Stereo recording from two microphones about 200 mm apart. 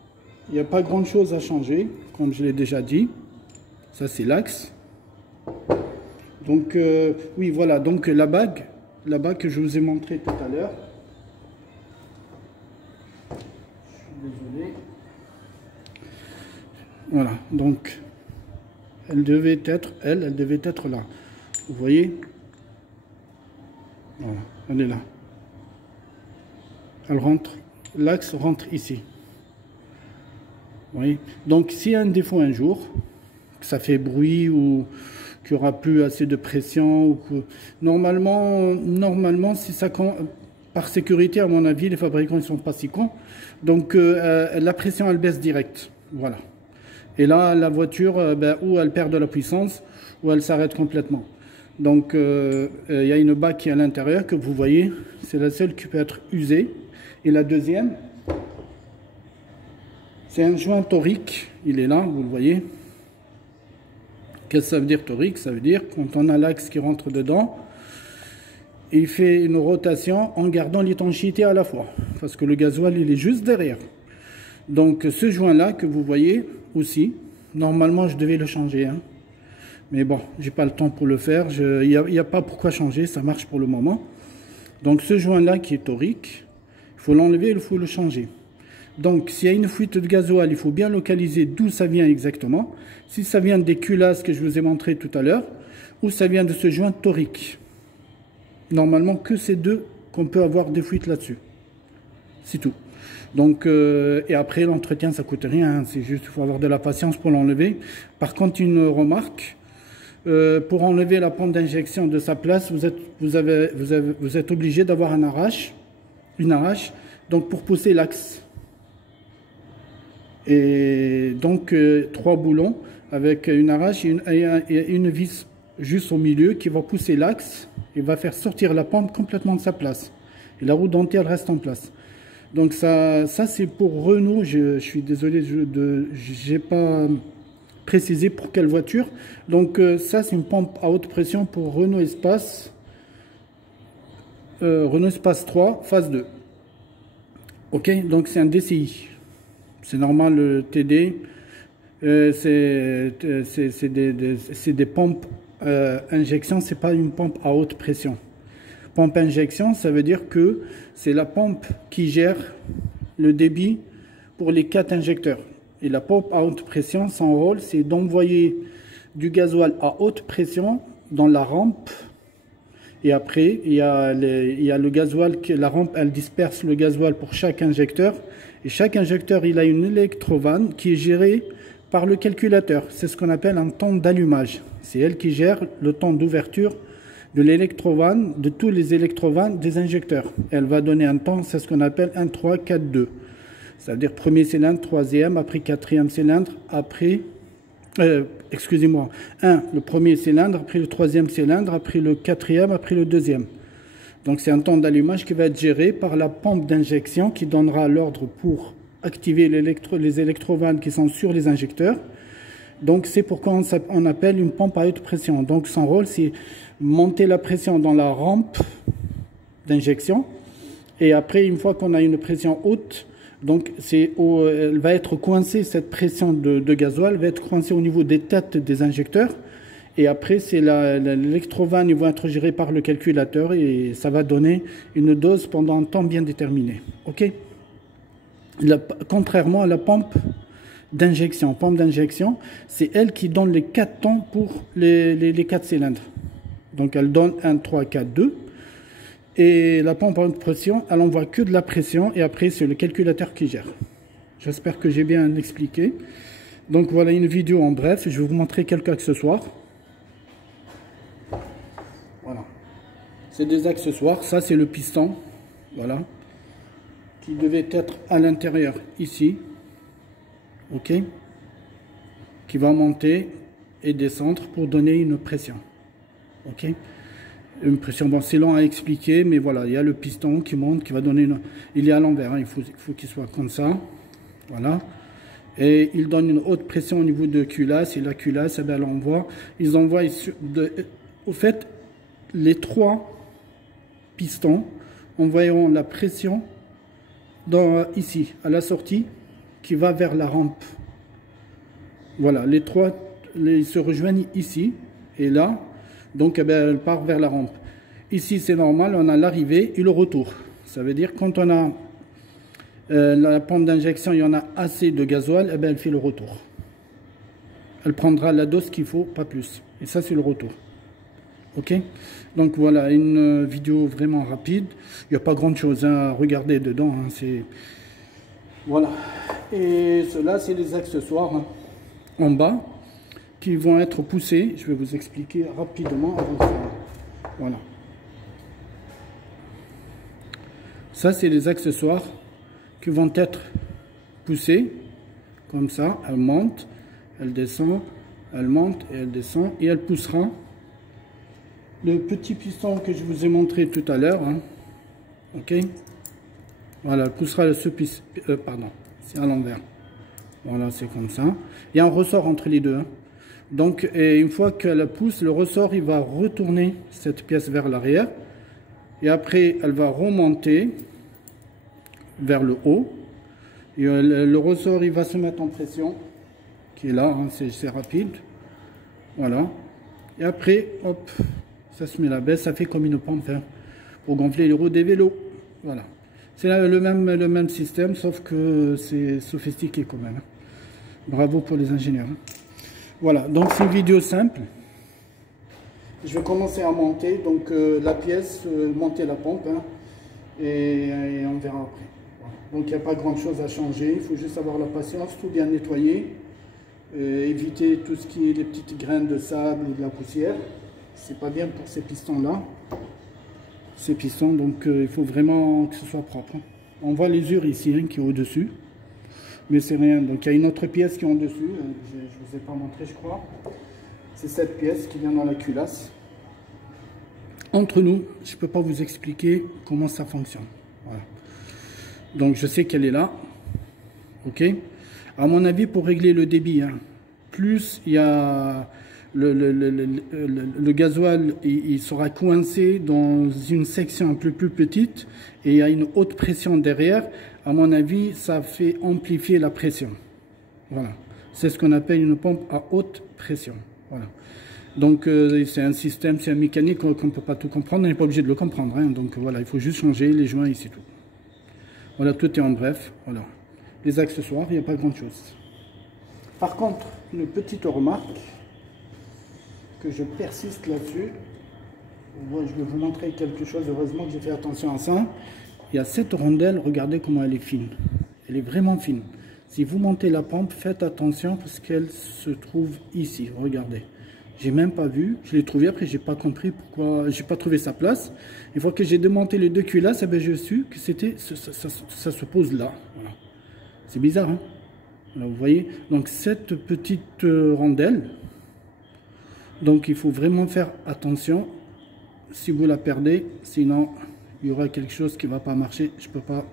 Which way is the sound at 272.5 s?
55° right (ahead or behind).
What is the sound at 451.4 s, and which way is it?
A man's voice, 60° right (ahead or behind).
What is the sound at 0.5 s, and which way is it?
A man's voice, 30° right (ahead or behind).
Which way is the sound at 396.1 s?
20° right (ahead or behind).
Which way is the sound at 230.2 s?
40° right (ahead or behind).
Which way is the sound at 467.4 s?
15° right (ahead or behind).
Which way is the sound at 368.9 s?
55° right (ahead or behind).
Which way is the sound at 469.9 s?
20° right (ahead or behind).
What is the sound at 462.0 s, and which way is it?
A man's voice, 55° right (ahead or behind).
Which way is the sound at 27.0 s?
45° right (ahead or behind).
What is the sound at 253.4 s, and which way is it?
Speech, 45° right (ahead or behind).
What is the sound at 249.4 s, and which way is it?
A man's voice, 55° right (ahead or behind).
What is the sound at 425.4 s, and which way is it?
Speech, 20° right (ahead or behind).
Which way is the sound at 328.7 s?
25° right (ahead or behind).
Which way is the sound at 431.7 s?
55° right (ahead or behind).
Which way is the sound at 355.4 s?
60° right (ahead or behind).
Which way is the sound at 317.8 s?
50° right (ahead or behind).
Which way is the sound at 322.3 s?
55° right (ahead or behind).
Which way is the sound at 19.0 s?
45° right (ahead or behind).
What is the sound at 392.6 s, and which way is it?
Speech, 40° right (ahead or behind).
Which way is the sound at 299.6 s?
50° right (ahead or behind).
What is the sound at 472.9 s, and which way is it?
A man's voice, 15° right (ahead or behind).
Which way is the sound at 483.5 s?
50° right (ahead or behind).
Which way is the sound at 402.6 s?
20° right (ahead or behind).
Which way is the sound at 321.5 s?
55° right (ahead or behind).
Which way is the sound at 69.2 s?
50° right (ahead or behind).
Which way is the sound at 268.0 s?
50° right (ahead or behind).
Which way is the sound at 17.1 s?
50° right (ahead or behind).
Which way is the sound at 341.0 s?
60° right (ahead or behind).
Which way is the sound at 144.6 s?
50° right (ahead or behind).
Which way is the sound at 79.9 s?
50° right (ahead or behind).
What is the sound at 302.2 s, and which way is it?
A man's voice, 50° right (ahead or behind).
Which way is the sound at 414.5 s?
50° right (ahead or behind).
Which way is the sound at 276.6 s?
55° right (ahead or behind).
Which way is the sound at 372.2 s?
55° right (ahead or behind).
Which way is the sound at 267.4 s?
25° right (ahead or behind).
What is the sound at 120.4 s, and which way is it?
Mantra, 55° right (ahead or behind).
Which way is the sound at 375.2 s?
35° right (ahead or behind).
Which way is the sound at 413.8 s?
45° right (ahead or behind).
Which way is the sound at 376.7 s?
50° right (ahead or behind).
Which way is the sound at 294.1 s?
50° right (ahead or behind).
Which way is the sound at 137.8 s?
55° right (ahead or behind).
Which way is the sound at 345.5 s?
55° right (ahead or behind).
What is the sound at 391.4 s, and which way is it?
Speech, 60° right (ahead or behind).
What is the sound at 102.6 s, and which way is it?
Speech, 55° right (ahead or behind).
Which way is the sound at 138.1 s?
45° right (ahead or behind).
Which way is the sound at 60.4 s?
35° right (ahead or behind).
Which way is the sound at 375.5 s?
25° right (ahead or behind).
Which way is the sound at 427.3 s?
55° right (ahead or behind).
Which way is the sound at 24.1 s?
40° right (ahead or behind).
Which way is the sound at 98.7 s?
55° right (ahead or behind).